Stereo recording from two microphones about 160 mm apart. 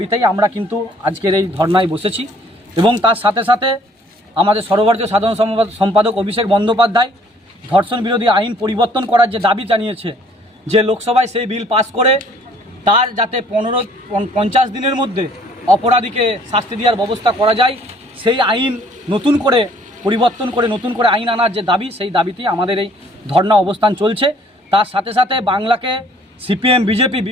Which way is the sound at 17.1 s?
35° right (ahead or behind).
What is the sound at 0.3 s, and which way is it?
A man's voice, 20° right (ahead or behind).